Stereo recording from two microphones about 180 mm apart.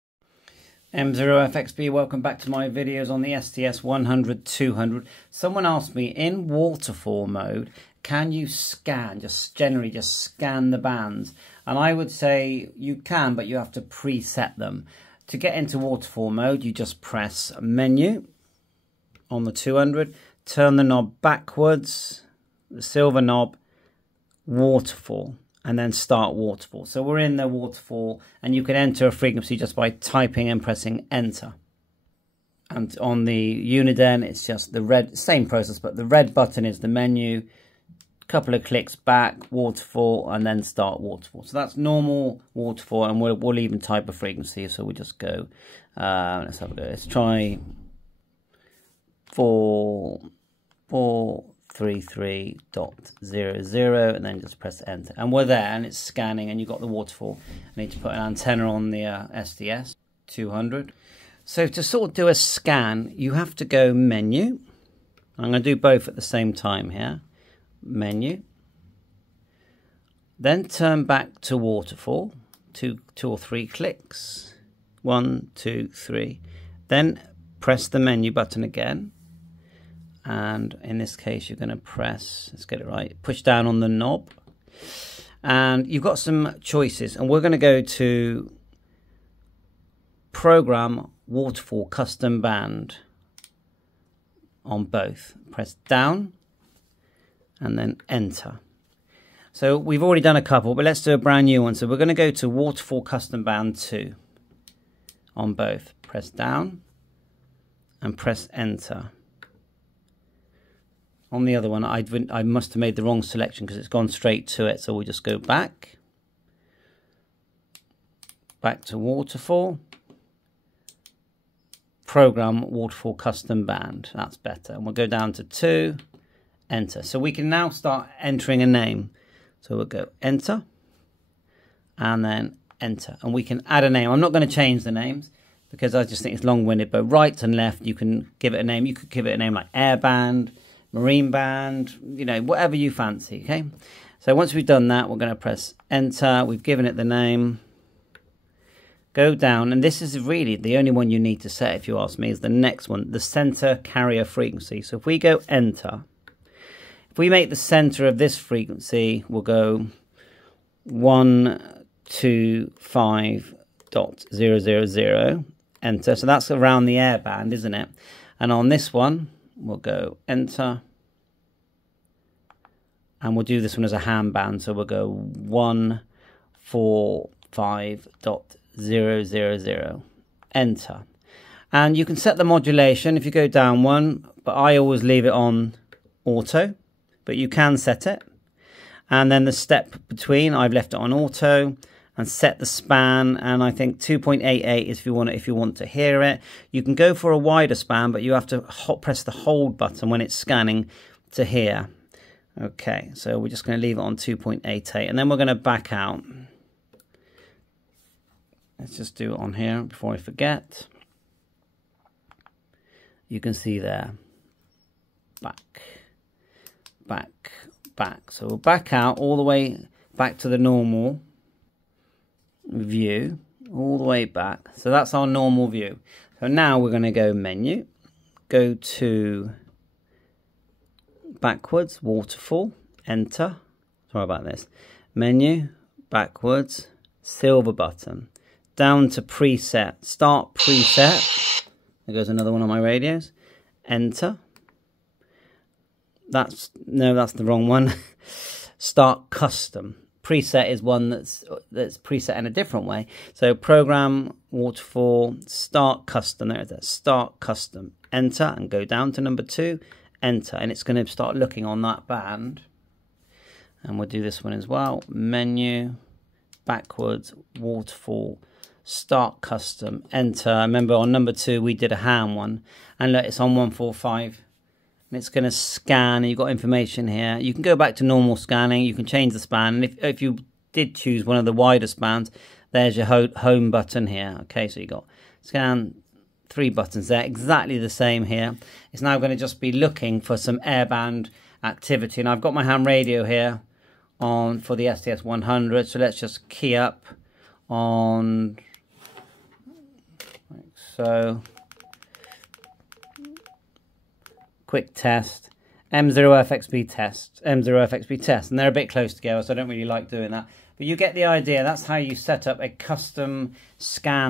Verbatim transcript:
M zero F X B, welcome back to my videos on the S T S one hundred two hundred. Someone asked me, in waterfall mode, can you scan, just generally just scan the bands? And I would say you can, but you have to preset them. To get into waterfall mode, you just press menu on the two hundred, turn the knob backwards, the silver knob, waterfall, and then start waterfall. So we're in the waterfall, and you can enter a frequency just by typing and pressing enter. And on the Uniden, it's just the red, same process, but the red button is the menu, couple of clicks back, waterfall, and then start waterfall. So that's normal waterfall, and we'll, we'll even type a frequency. So we'll just go, uh, let's have a go. Let's try four, four, three three dot zero zero, and then just press enter, and we're there, and it's scanning, and you've got the waterfall. I need to put an antenna on the uh, S T S two hundred. So to sort of do a scan, you have to go menu. I'm going to do both at the same time here. Menu, then turn back to waterfall, two two or three clicks, one two three, then press the menu button again. And in this case, you're going to press, let's get it right, push down on the knob. And you've got some choices. And we're going to go to Program Waterfall Custom Band on both. Press down and then enter. So we've already done a couple, but let's do a brand new one. So we're going to go to Waterfall Custom Band two on both. Press down and press enter. On the other one, I I must have made the wrong selection because it's gone straight to it. So we'll just go back, back to waterfall, program waterfall custom band. That's better. And we'll go down to two, enter. So we can now start entering a name. So we'll go enter, and then enter. And we can add a name. I'm not going to change the names because I just think it's long-winded. But right and left, you can give it a name. You could give it a name like Airband, Marine Band, you know, whatever you fancy, okay? So once we've done that, we're going to press enter. We've given it the name. Go down, and this is really the only one you need to set, if you ask me, is the next one, the center carrier frequency. So if we go enter, if we make the center of this frequency, we'll go one two five dot zero zero zero, enter. So that's around the airband, isn't it? And on this one, we'll go enter, And we'll do this one as a hand band. So we'll go one four five dot zero zero zero. Enter. And you can set the modulation if you go down one, but I always leave it on auto, but you can set it. And then the step between, I've left it on auto, and set the span, and I think two point eight eight is if you want it, if you want to hear it. You can go for a wider span, but you have to hot press the hold button when it's scanning to hear. Okay, so we're just going to leave it on two point eight eight, and then we're going to back out. Let's just do it on here before I forget. You can see there, back, back, back. So we'll back out all the way back to the normal view, all the way back. So that's our normal view. So now we're going to go menu, go to backwards, waterfall, enter. Sorry about this. Menu, backwards, silver button, down to preset, start preset. There goes another one on my radios. Enter. That's, no, that's the wrong one. Start custom. Preset is one that's that's preset in a different way. So program, waterfall, start custom. There it is. Start custom. Enter and go down to number two. Enter, and it's going to start looking on that band. And we'll do this one as well. Menu, backwards, waterfall, start custom, enter. Remember on number two we did a ham one, and look, it's on one four five, and it's going to scan, and you've got information here. You can go back to normal scanning, you can change the span, and if, if you did choose one of the wider spans, there's your home button here. Okay, so you got scan, three buttons there, exactly the same here. It's now going to just be looking for some airband activity, and I've got my ham radio here on for the S T S one hundred, so let's just key up on like so. Quick test, M zero F X B test, M zero F X B test, and they're a bit close together, so I don't really like doing that. But you get the idea. That's how you set up a custom scan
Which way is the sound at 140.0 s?
15° right (ahead or behind).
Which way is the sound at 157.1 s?
10° right (ahead or behind).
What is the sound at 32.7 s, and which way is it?
Speech, centre (ahead or behind).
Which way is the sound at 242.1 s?
20° right (ahead or behind).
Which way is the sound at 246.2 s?
Centre (ahead or behind).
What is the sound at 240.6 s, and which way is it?
Speech, 35° right (ahead or behind).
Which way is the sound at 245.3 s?
Centre (ahead or behind).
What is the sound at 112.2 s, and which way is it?
Speech, 5° right (ahead or behind).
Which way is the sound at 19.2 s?
Centre (ahead or behind).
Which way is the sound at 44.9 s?
10° left (ahead or behind).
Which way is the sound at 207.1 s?
Centre (ahead or behind).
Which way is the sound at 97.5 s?
5° right (ahead or behind).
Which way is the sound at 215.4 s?
10° left (ahead or behind).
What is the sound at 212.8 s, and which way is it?
Speech, 10° left (ahead or behind).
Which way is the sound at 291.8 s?
10° right (ahead or behind).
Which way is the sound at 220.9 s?
5° right (ahead or behind).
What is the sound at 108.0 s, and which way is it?
Speech, 5° right (ahead or behind).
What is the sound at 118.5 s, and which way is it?
Speech, centre (ahead or behind).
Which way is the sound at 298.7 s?
25° right (ahead or behind).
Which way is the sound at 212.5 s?
5° right (ahead or behind).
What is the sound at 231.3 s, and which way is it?
Speech, 5° left (ahead or behind).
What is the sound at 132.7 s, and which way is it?
Speech, centre (ahead or behind).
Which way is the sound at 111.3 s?
5° right (ahead or behind).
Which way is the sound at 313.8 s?
10° left (ahead or behind).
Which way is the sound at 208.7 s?
5° right (ahead or behind).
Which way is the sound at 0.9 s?
Centre (ahead or behind).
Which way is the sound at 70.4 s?
Centre (ahead or behind).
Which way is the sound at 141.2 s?
Centre (ahead or behind).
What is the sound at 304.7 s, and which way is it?
Speech, 10° left (ahead or behind).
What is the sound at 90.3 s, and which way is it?
Speech, centre (ahead or behind).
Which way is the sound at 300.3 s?
5° right (ahead or behind).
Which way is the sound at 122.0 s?
Centre (ahead or behind).